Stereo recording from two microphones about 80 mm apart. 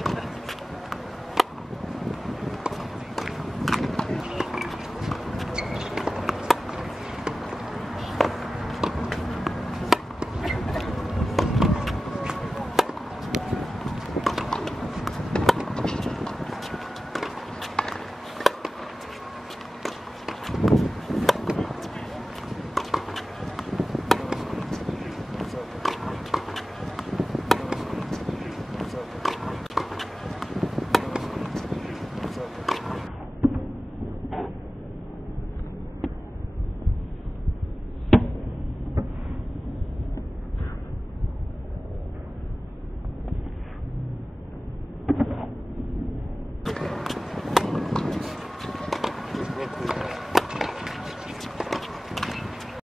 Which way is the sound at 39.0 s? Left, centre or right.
Right.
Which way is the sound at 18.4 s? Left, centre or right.
Centre.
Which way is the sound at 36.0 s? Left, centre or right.
Centre.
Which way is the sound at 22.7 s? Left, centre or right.
Centre.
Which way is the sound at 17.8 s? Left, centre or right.
Centre.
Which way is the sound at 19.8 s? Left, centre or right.
Centre.